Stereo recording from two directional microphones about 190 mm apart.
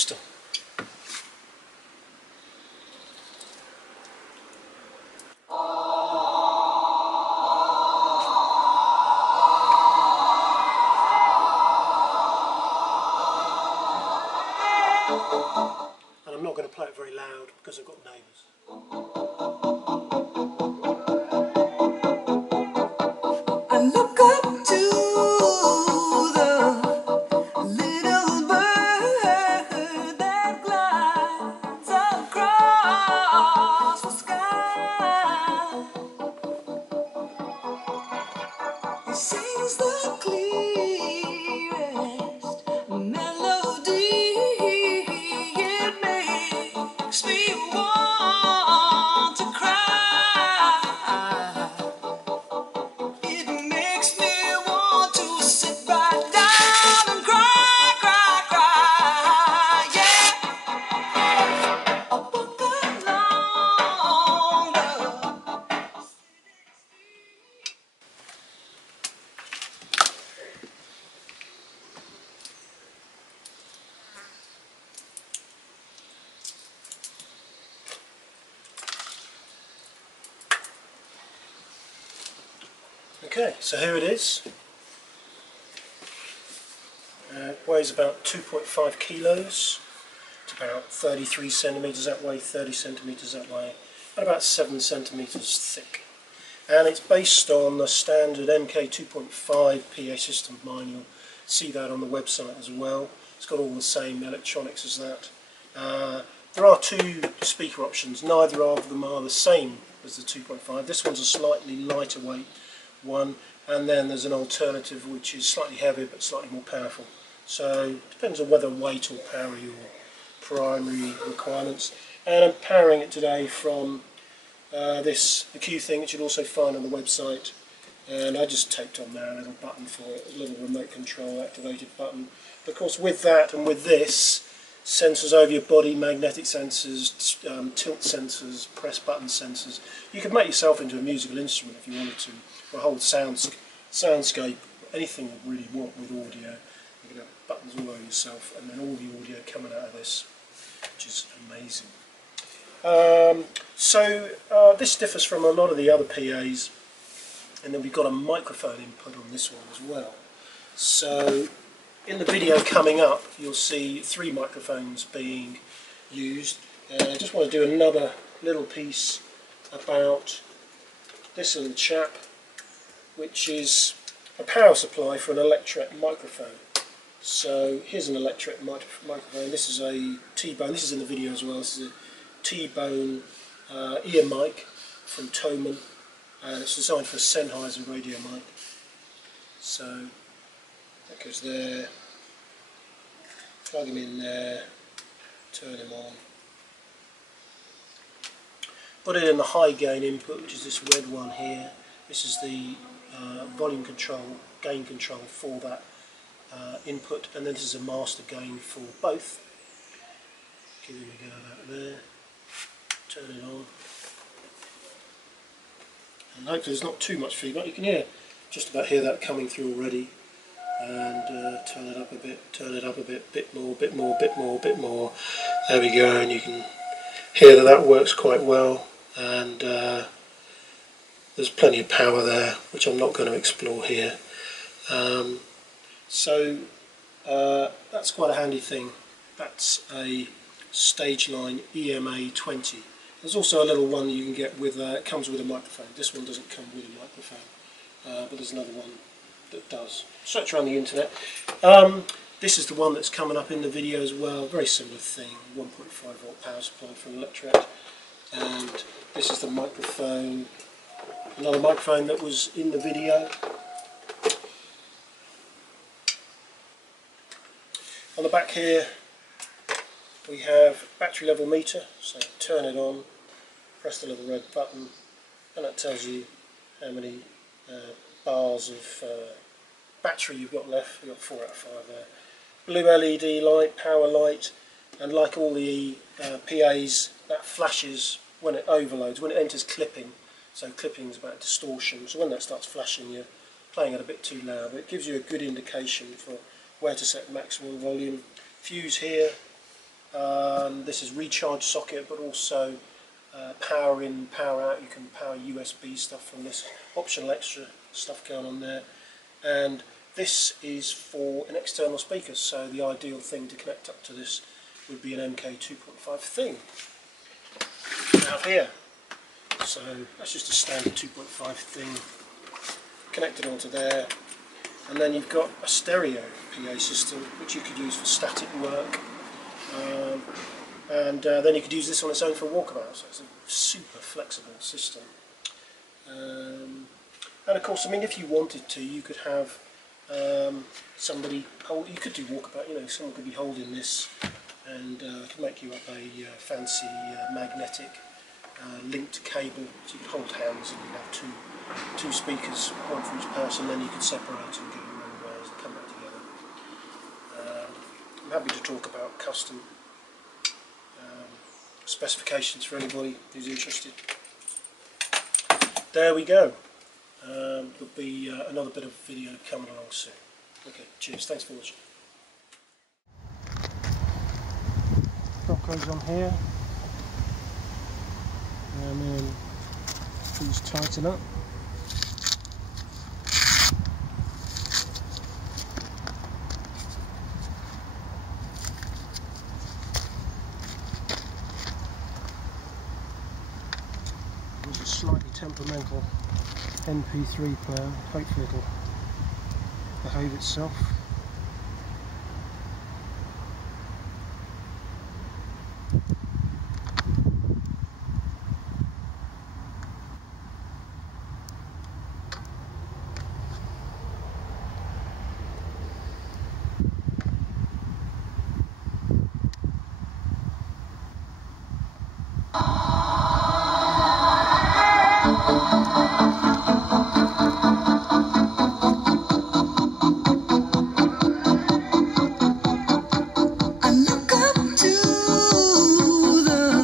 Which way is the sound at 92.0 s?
Centre (ahead or behind).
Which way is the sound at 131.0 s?
Centre (ahead or behind).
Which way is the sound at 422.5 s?
Centre (ahead or behind).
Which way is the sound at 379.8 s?
35° left (ahead or behind).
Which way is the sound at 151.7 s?
Centre (ahead or behind).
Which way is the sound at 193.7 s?
Centre (ahead or behind).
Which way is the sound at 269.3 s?
Centre (ahead or behind).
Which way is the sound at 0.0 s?
Centre (ahead or behind).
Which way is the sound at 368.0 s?
Centre (ahead or behind).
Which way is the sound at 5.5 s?
Centre (ahead or behind).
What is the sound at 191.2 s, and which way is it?
Speech, centre (ahead or behind).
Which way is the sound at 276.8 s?
Centre (ahead or behind).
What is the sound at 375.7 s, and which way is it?
Speech, 5° left (ahead or behind).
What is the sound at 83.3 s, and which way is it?
Speech, centre (ahead or behind).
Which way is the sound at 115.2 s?
Centre (ahead or behind).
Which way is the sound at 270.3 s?
Centre (ahead or behind).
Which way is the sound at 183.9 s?
Centre (ahead or behind).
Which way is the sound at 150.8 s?
Centre (ahead or behind).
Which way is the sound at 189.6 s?
Centre (ahead or behind).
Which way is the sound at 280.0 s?
Centre (ahead or behind).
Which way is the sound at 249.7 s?
Centre (ahead or behind).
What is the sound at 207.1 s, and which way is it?
Speech, centre (ahead or behind).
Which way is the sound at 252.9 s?
Centre (ahead or behind).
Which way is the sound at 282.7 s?
Centre (ahead or behind).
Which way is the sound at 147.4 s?
Centre (ahead or behind).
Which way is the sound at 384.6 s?
5° left (ahead or behind).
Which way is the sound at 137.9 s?
Centre (ahead or behind).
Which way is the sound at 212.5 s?
Centre (ahead or behind).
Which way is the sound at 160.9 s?
Centre (ahead or behind).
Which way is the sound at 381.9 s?
Centre (ahead or behind).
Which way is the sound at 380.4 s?
5° left (ahead or behind).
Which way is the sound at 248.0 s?
Centre (ahead or behind).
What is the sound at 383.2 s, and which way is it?
Rub, centre (ahead or behind).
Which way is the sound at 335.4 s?
Centre (ahead or behind).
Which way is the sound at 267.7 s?
Centre (ahead or behind).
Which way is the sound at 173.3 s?
Centre (ahead or behind).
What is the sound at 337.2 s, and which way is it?
Speech, centre (ahead or behind).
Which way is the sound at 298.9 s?
Centre (ahead or behind).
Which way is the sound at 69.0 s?
Centre (ahead or behind).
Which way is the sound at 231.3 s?
Centre (ahead or behind).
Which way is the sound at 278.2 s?
Centre (ahead or behind).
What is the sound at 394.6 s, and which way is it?
Speech, centre (ahead or behind).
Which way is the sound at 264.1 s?
Centre (ahead or behind).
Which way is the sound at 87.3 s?
Centre (ahead or behind).